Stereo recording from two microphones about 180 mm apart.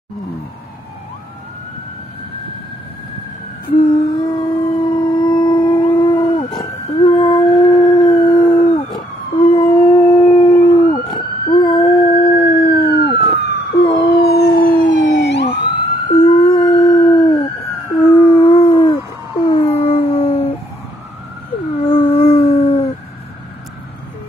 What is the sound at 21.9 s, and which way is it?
Howl, 30° left (ahead or behind).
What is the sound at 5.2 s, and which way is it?
Howl, 20° left (ahead or behind).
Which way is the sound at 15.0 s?
70° left (ahead or behind).